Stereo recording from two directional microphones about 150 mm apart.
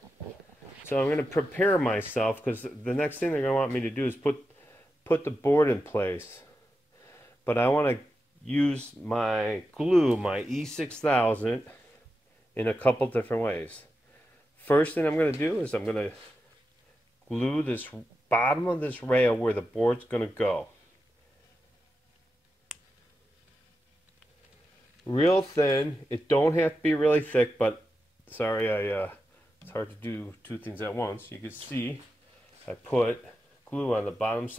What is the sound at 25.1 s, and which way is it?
Speech, 35° left (ahead or behind).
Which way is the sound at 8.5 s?
10° left (ahead or behind).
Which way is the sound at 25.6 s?
20° left (ahead or behind).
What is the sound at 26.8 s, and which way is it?
Speech, 10° left (ahead or behind).